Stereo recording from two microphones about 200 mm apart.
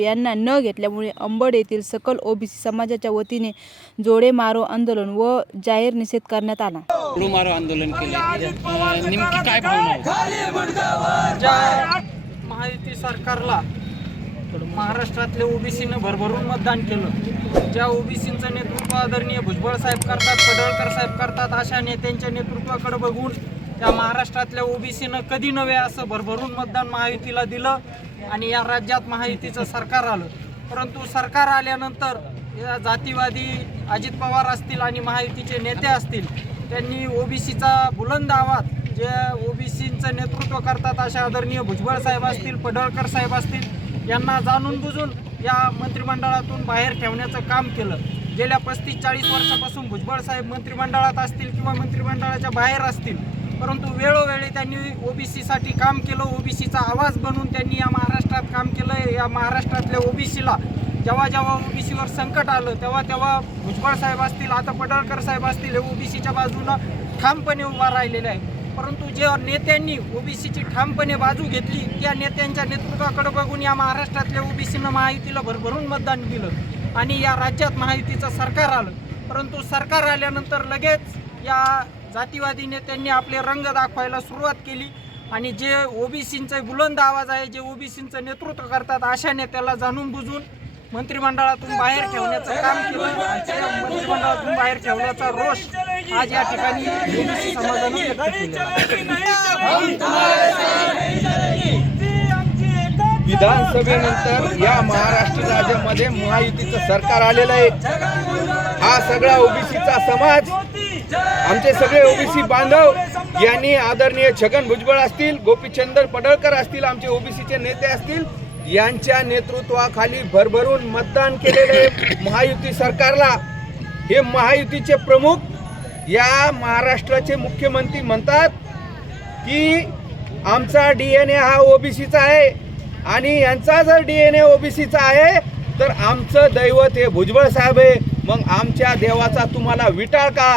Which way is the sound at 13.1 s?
10° left (ahead or behind).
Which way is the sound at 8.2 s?
Centre (ahead or behind).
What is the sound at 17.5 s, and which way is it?
Speech, 10° left (ahead or behind).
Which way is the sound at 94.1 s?
Centre (ahead or behind).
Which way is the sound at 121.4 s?
45° left (ahead or behind).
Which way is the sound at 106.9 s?
Centre (ahead or behind).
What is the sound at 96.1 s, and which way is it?
Speech, centre (ahead or behind).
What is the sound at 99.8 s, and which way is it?
Speech, centre (ahead or behind).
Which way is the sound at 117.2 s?
10° right (ahead or behind).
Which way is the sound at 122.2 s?
Centre (ahead or behind).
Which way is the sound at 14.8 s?
15° left (ahead or behind).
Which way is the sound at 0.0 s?
5° right (ahead or behind).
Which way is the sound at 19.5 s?
10° left (ahead or behind).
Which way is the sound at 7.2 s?
50° left (ahead or behind).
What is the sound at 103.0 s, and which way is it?
Speech, centre (ahead or behind).